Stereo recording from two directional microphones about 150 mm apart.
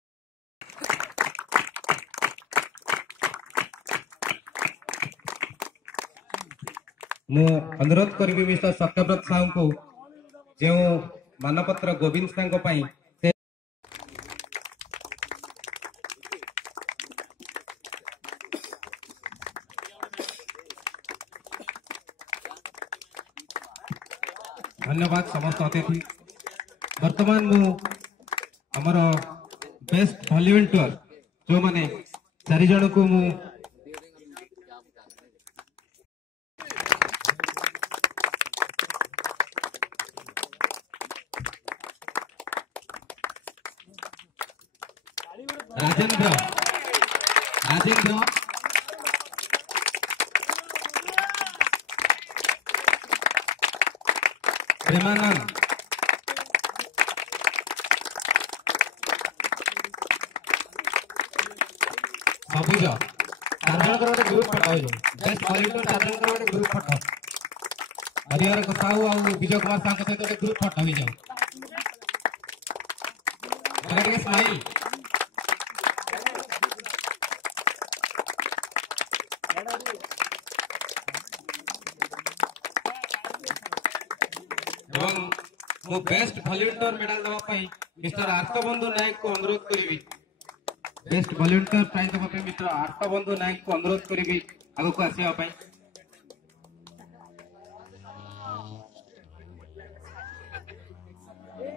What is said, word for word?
मु अनुरोध करी मिस्टर सत्यव्रत साहू को जो मानपत्र गोविंद साहू पाई धन्यवाद समस्त अतिथि। वर्तमान मु हमर बेस्ट वॉलंटियर जो माने चारि जन को मु राजेंद्र राजेंद्र प्रेमानंद सबुज चार गोटे ग्रुप पठाओ बेस्ट वॉलंटियर चार गोटे ग्रुप पठाओ हरिहर साहू और विजय कुमार साहू सहित गोटे ग्रुप पठाओ ही जाओ स्माइल मो बेस्ट वॉलंटियर मेडल दवा मिस्टर आर्तबंधु नायक को अनुरोध करी बेस्ट वॉलंटियर प्राइज दवा मिस्टर आर्तबंधु नायक को अनुरोध करी आगो को आसिया पाई।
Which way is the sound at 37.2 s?
20° left (ahead or behind).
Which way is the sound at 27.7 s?
40° left (ahead or behind).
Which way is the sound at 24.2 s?
55° left (ahead or behind).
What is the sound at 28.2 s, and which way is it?
Typing, 35° left (ahead or behind).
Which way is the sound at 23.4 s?
45° left (ahead or behind).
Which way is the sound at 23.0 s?
30° left (ahead or behind).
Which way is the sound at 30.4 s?
5° left (ahead or behind).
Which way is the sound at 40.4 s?
15° left (ahead or behind).